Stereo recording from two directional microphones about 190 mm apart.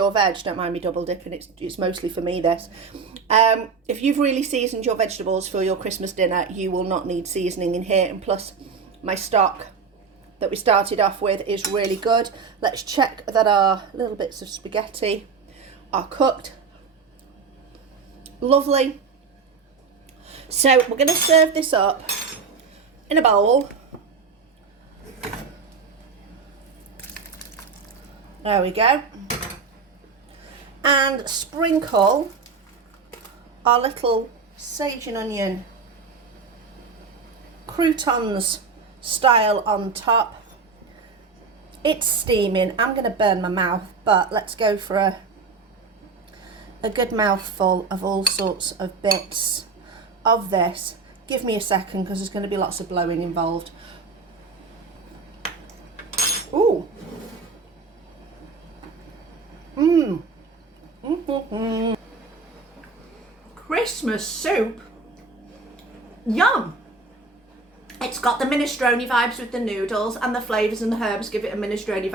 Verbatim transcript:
your veg, don't mind me double dipping, it's, it's mostly for me this. Um, if you've really seasoned your vegetables for your Christmas dinner, you will not need seasoning in here. And plus my stock that we started off with is really good. Let's check that our little bits of spaghetti are cooked. Lovely. So we're going to serve this up in a bowl. There we go. And sprinkle our little sage and onion croutons style on top. It's steaming. I'm going to burn my mouth, but let's go for a, a good mouthful of all sorts of bits of this. Give me a second because there's going to be lots of blowing involved. Ooh. Mmm. Mm-hmm. Christmas soup. Yum. It's got the minestrone vibes with the noodles, and the flavours and the herbs give it a minestrone vibe.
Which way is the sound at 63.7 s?
Centre (ahead or behind).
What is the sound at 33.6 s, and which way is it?
A woman's voice, 30° right (ahead or behind).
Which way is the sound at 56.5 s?
30° right (ahead or behind).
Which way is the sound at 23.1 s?
35° right (ahead or behind).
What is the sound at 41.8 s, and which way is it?
A woman's voice, 25° right (ahead or behind).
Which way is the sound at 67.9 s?
Centre (ahead or behind).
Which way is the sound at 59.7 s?
20° right (ahead or behind).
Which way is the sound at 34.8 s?
20° right (ahead or behind).